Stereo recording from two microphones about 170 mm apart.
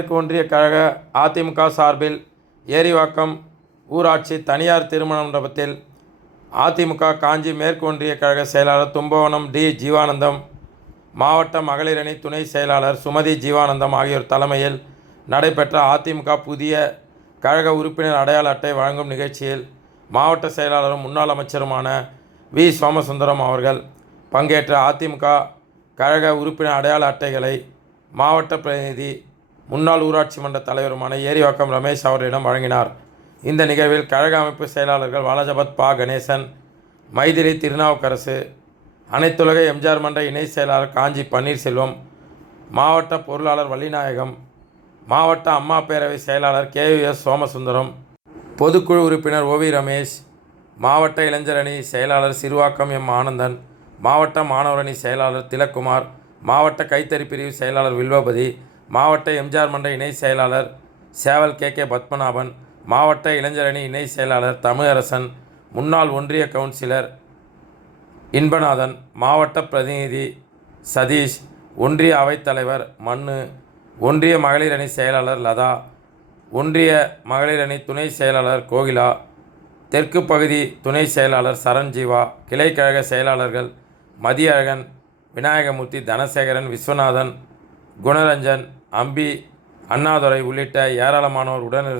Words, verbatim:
மேற்கு ஒன்றிய கழக அதிமுக சார்பில் ஏரிவாக்கம் ஊராட்சி தனியார் திருமண மண்டபத்தில் அதிமுக காஞ்சி மேற்கு ஒன்றிய கழக செயலாளர் தும்பவனம் டி ஜீவானந்தம், மாவட்ட மகளிர் அணி துணை செயலாளர் சுமதி ஜீவானந்தம் ஆகியோர் தலைமையில் நடைபெற்ற அதிமுக புதிய கழக உறுப்பினர் அடையாள அட்டை வழங்கும் நிகழ்ச்சியில் மாவட்ட செயலாளரும் முன்னாள் அமைச்சருமான வி சோமசுந்தரம் அவர்கள் பங்கேற்ற அதிமுக கழக உறுப்பினர் அடையாள அட்டைகளை மாவட்ட பிரதிநிதி முன்னாள் ஊராட்சி மன்ற தலைவருமான ஏரிவாக்கம் ரமேஷ் அவர்களிடம் வழங்கினார். இந்த நிகழ்வில் கழக அமைப்பு செயலாளர்கள் வாலஜபத் பா கணேசன், மைதிரி திருநாவுக்கரசு, அனைத்துலக எம்ஜிஆர் மன்ற இணை செயலாளர் காஞ்சி பன்னீர்செல்வம், மாவட்ட பொருளாளர் வள்ளிநாயகம், மாவட்ட அம்மா பேரவை செயலாளர் கே யு எஸ் சோமசுந்தரம், பொதுக்குழு உறுப்பினர் ஓ வி ரமேஷ், மாவட்ட இளைஞர் அணி செயலாளர் சிறுவாக்கம் எம் ஆனந்தன், மாவட்ட மாணவர் அணி செயலாளர் திலக்குமார், மாவட்ட கைத்தறி பிரிவு செயலாளர் வில்வபதி, மாவட்ட எம்ஜிஆர் மன்ற இணை செயலாளர் சேவல் கே கே பத்மநாபன், மாவட்ட இளைஞர் அணி இணை செயலாளர் தமிழரசன், முன்னாள் ஒன்றிய கவுன்சிலர் இன்பநாதன், மாவட்ட பிரதிநிதி சதீஷ், ஒன்றிய அவைத்தலைவர் மன்னு, ஒன்றிய மகளிர் அணி செயலாளர் லதா, ஒன்றிய மகளிர் அணி துணை செயலாளர் கோகிலா, தெற்கு பகுதி துணை செயலாளர் சரண்ஜீவா, கிளைக்கழக செயலாளர்கள் மதியழகன், விநாயகமூர்த்தி, தனசேகரன், விஸ்வநாதன், குணரஞ்சன், அம்பி, அண்ணாதுரை உள்ளிட்ட ஏராளமானோர் உடன்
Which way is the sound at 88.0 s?
15° right (ahead or behind).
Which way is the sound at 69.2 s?
30° right (ahead or behind).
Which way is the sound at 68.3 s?
25° right (ahead or behind).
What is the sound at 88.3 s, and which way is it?
A man's voice, 30° right (ahead or behind).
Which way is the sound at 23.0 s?
20° right (ahead or behind).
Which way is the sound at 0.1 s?
15° right (ahead or behind).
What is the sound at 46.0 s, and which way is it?
A man's voice, 20° right (ahead or behind).